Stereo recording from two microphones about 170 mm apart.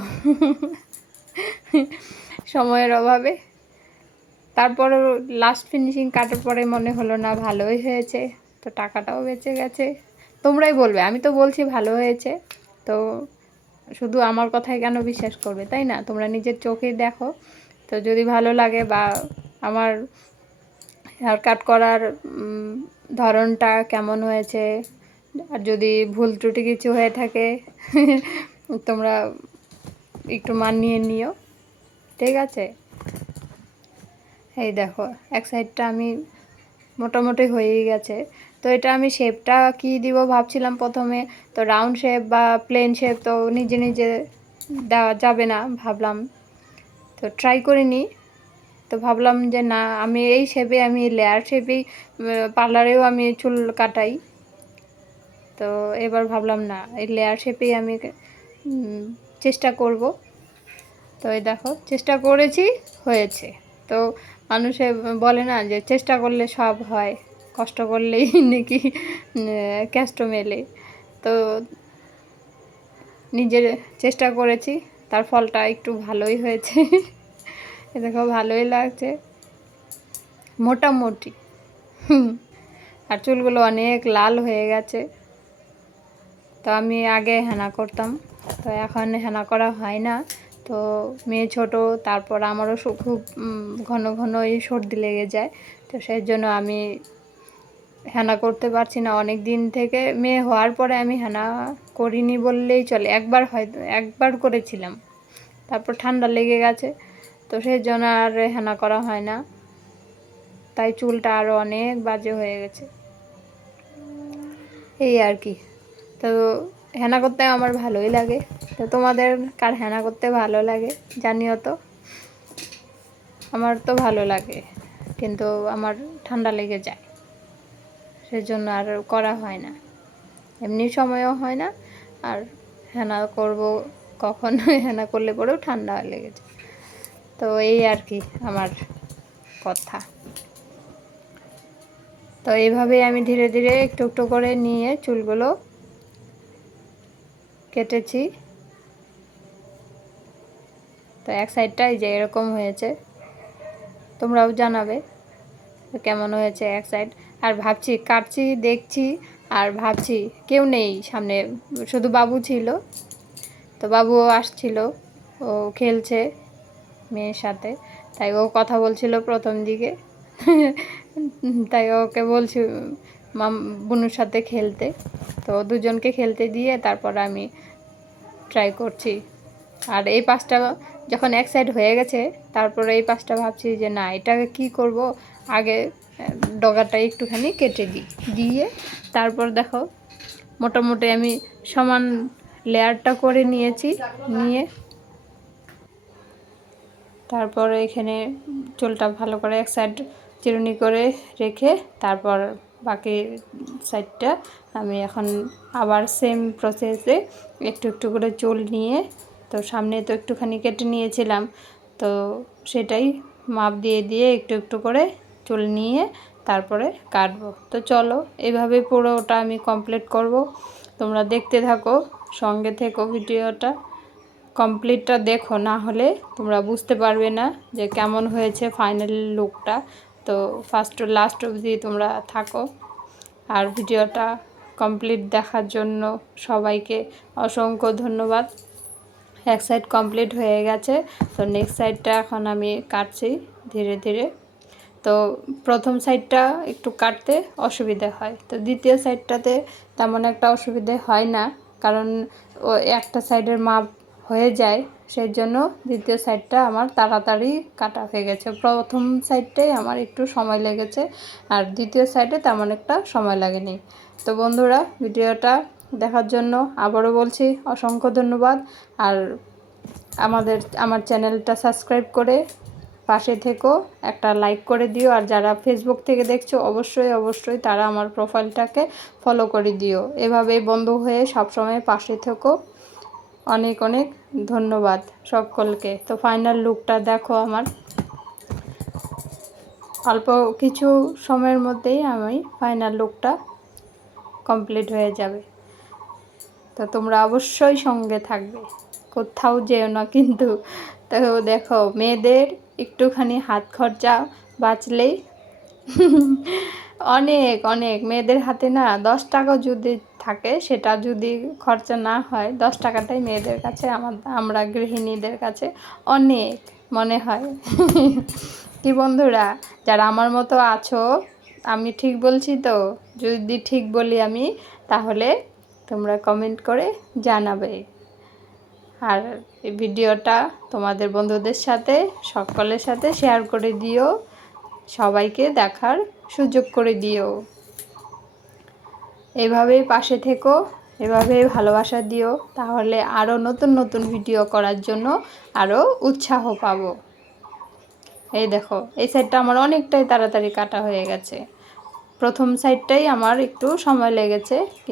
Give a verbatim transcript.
সময়ের অভাবে। তারপরও লাস্ট ফিনিশিং কাটার পরে মনে হলো না ভালোই হয়েছে, তো টাকাটাও বেঁচে গেছে। তোমরাই বলবে, আমি তো বলছি ভালো হয়েছে, তো শুধু আমার কথাই কেন বিশ্বাস করবে, তাই না? তোমরা নিজের চোখে দেখো। তো যদি ভালো লাগে বা আমার হেয়ার কাট করার ধরনটা কেমন হয়েছে, আর যদি ভুল ত্রুটি কিছু হয়ে থাকে তোমরা একটু মানিয়ে নিও, ঠিক আছে? এই দেখো এক সাইডটা আমি মোটামুটি হয়েই গেছে। তো এটা আমি শেপটা কি দিব ভাবছিলাম প্রথমে, তো রাউন্ড শেপ বা প্লেন শেপ তো নিজে নিজে দেওয়া যাবে না, ভাবলাম তো ট্রাই করে নিই। তো ভাবলাম যে না, আমি এই শেপে আমি লেয়ার শেপেই পার্লারেও আমি চুল কাটাই, তো এবার ভাবলাম না এই লেয়ার শেপেই আমি চেষ্টা করব। তো এই দেখো চেষ্টা করেছি, হয়েছে। তো মানুষে বলে না যে চেষ্টা করলে সব হয়, কষ্ট করলেই নাকি কষ্ট মেলে। তো নিজের চেষ্টা করেছি, তার ফলটা একটু ভালোই হয়েছে। এ দেখো ভালোই লাগছে মোটামুটি। আর চুলগুলো অনেক লাল হয়ে গেছে। তো আমি আগে হেনা করতাম, তো এখন হেনা করা হয় না। তো মেয়ে ছোট, তারপর আমারও খুব ঘন ঘন এই সর্দি লেগে যায়, তো সেই জন্য আমি হেনা করতে পারছি না অনেক দিন থেকে। মেয়ে হওয়ার পরে আমি হেনা করিনি বললেই চলে, একবার হয়তো একবার করেছিলাম, তারপর ঠান্ডা লেগে গেছে, তো সেই জন্য আর হেনা করা হয় না। তাই চুলটা আরও অনেক বাজে হয়ে গেছে, এই আর কি। তো হেনা করতে আমার ভালোই লাগে। তো তোমাদের কার হেনা করতে ভালো লাগে জানিও তো। আমার তো ভালো লাগে, কিন্তু আমার ঠান্ডা লেগে যায়, সেজন্য আর করা হয় না, এমনি সময়ও হয় না। আর হেনা করব কখন, হেনা করলে পরেও ঠান্ডা লেগে যায়। তো এই আর কি আমার কথা। তো এইভাবেই আমি ধীরে ধীরে একটু একটু করে নিয়ে চুলগুলো কেটেছি। তো এক সাইডটাই যে এরকম হয়েছে, তোমরাও জানাবে কেমন হয়েছে এক সাইড। আর ভাবছি কাটছি, দেখছি আর ভাবছি কেউ নেই সামনে, শুধু বাবু ছিল। তো বাবুও আসছিল, ও খেলছে মেয়ের সাথে, তাই ও কথা বলছিল প্রথম দিকে। তাই ওকে বলছি মাম বুনুর সাথে খেলতে। তো দুজনকে খেলতে দিয়ে তারপর আমি ট্রাই করছি। আর এই পাশটা যখন এক সাইড হয়ে গেছে, তারপরে এই পাশটা ভাবছি যে না, এটাকে কি করব, আগে ডগাটা একটুখানি কেটে দিই, দিয়ে তারপর দেখো মোটামুটি আমি সমান লেয়ারটা করে নিয়েছি। নিয়ে তারপরে এখানে চুলটা ভালো করে এক সাইড চিরুনি করে রেখে তারপর বাকি সাইডটা আমি এখন আবার সেম প্রসেসে একটু একটু করে চুল নিয়ে, তো সামনে তো একটুখানি কেটে নিয়েছিলাম, তো সেটাই মাপ দিয়ে দিয়ে একটু একটু করে চুল নিয়ে তারপরে কাটবো। তো চলো এভাবে পুরোটা আমি কমপ্লিট করব, তোমরা দেখতে থাকো, সঙ্গে থেকো, ভিডিওটা কমপ্লিটটা দেখো, না হলে তোমরা বুঝতে পারবে না যে কেমন হয়েছে ফাইনাল লুকটা। তো ফার্স্ট টু লাস্ট অবধি তোমরা থাকো, আর ভিডিওটা কমপ্লিট দেখার জন্য সবাইকে অসংখ্য ধন্যবাদ। এক সাইড কমপ্লিট হয়ে গেছে, তো নেক্সট সাইডটা এখন আমি কাটছি ধীরে ধীরে। তো প্রথম সাইডটা একটু কাটতে অসুবিধা হয়, তো দ্বিতীয় সাইডটাতে তেমন একটা অসুবিধে হয় না, কারণ ও একটা সাইডের মাপ হয়ে যায়, সেই জন্য দ্বিতীয় সাইডটা আমার তাড়াতাড়ি কাটা হয়ে গেছে। প্রথম সাইডটাই আমার একটু সময় লেগেছে, আর দ্বিতীয় সাইডে তেমন একটা সময় লাগেনি। তো বন্ধুরা ভিডিওটা দেখার জন্য আবারও বলছি অসংখ্য ধন্যবাদ, আর আমাদের আমার চ্যানেলটা সাবস্ক্রাইব করে পাশে থেকো, একটা লাইক করে দিও, আর যারা ফেসবুক থেকে দেখছো অবশ্যই অবশ্যই তারা আমার প্রোফাইলটাকে ফলো করে দিও। এভাবেই বন্ধু হয়ে সবসময় পাশে থেকো। অনেক অনেক ধন্যবাদ সকলকে। তো ফাইনাল লুকটা দেখো আমার, অল্প কিছু সময়ের মধ্যেই আমি ফাইনাল লুকটা কমপ্লিট হয়ে যাবে। তো তোমরা অবশ্যই সঙ্গে থাকবে, কোথাও যেও না কিন্তু। তো দেখো মেয়েদের একটুখানি হাত খরচা বাঁচলেই অনেক অনেক, মেয়েদের হাতে না দশ টাকা যদি থাকে, সেটা যদি খরচা না হয়, দশ টাকাটাই মেয়েদের কাছে আমার আমরা গৃহিণীদের কাছে অনেক মনে হয়। কি বন্ধুরা যারা আমার মতো আছো, আমি ঠিক বলছি তো? যদি ঠিক বলি আমি, তাহলে তোমরা কমেন্ট করে জানাবে। আর এই ভিডিওটা তোমাদের বন্ধুদের সাথে সকলের সাথে শেয়ার করে দিও, সবাইকে দেখার সুযোগ করে দিও। এভাবেই পাশে থেকো, এভাবেই ভালোবাসা দিও, তাহলে আরও নতুন নতুন ভিডিও করার জন্য আরও উৎসাহ পাবো। এই দেখো এই সাইডটা আমার অনেকটাই তাড়াতাড়ি কাটা হয়ে গেছে, প্রথম সাইডটাই আমার একটু সময় লেগেছে।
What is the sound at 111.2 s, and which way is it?
A woman's voice, 10° right (ahead or behind).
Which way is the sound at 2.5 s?
5° right (ahead or behind).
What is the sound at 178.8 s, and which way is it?
A woman's voice, 15° left (ahead or behind).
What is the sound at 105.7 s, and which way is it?
A woman's voice, 10° right (ahead or behind).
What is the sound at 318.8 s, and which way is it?
A woman's voice, 15° right (ahead or behind).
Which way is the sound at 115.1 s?
15° right (ahead or behind).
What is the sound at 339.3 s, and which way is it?
Speech, 10° right (ahead or behind).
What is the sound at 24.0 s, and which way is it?
Speech, 5° right (ahead or behind).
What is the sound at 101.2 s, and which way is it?
A woman's voice, 10° right (ahead or behind).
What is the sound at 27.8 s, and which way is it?
Speech, 50° left (ahead or behind).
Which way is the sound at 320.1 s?
Centre (ahead or behind).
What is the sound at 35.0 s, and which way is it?
Speech, 10° right (ahead or behind).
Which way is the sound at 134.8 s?
10° right (ahead or behind).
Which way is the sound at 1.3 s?
50° left (ahead or behind).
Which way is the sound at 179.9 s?
10° right (ahead or behind).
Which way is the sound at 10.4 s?
5° right (ahead or behind).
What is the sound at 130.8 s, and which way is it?
Speech, centre (ahead or behind).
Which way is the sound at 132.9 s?
5° right (ahead or behind).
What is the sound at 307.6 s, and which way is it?
Speech, 5° right (ahead or behind).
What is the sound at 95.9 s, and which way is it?
A woman's voice, 5° right (ahead or behind).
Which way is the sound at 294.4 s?
10° right (ahead or behind).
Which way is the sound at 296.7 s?
15° right (ahead or behind).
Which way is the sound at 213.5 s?
5° right (ahead or behind).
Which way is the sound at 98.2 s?
10° right (ahead or behind).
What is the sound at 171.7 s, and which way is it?
A woman's voice, 5° right (ahead or behind).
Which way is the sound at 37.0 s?
Centre (ahead or behind).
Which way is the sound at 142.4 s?
5° right (ahead or behind).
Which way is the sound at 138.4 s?
10° right (ahead or behind).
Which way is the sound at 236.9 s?
Centre (ahead or behind).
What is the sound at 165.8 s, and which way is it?
A woman's voice, 5° right (ahead or behind).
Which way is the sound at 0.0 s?
Centre (ahead or behind).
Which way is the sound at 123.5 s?
5° right (ahead or behind).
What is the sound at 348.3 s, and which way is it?
Speech, 5° right (ahead or behind).